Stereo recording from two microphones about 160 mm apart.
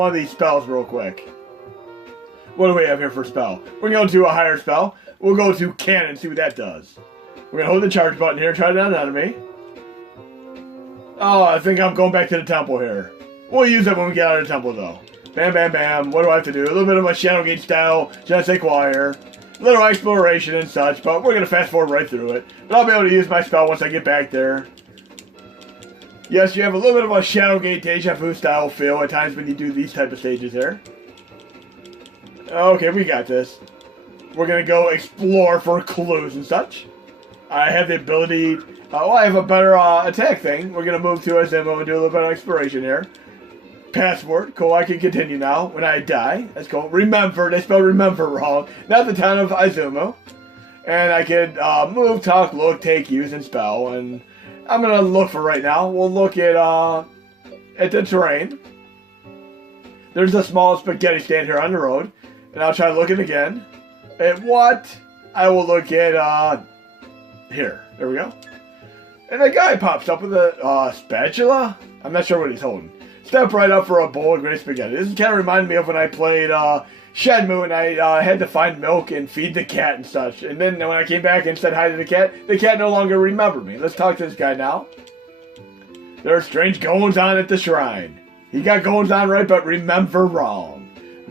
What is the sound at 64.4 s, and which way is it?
A man's voice, 25° right (ahead or behind).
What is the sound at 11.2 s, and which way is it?
A man's voice, 30° right (ahead or behind).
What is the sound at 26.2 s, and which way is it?
A man's voice, 25° right (ahead or behind).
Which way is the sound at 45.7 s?
25° right (ahead or behind).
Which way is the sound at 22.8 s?
25° right (ahead or behind).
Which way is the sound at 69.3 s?
25° right (ahead or behind).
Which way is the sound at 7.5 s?
30° right (ahead or behind).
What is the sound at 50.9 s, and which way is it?
A man's voice, 25° right (ahead or behind).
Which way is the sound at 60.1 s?
25° right (ahead or behind).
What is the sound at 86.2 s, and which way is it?
A man's voice, 25° right (ahead or behind).